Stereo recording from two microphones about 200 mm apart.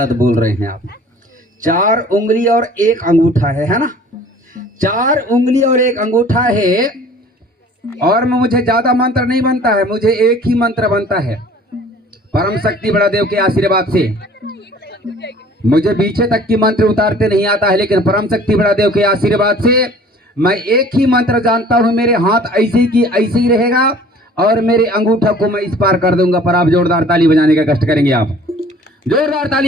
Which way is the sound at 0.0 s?
40° right (ahead or behind).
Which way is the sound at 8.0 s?
50° right (ahead or behind).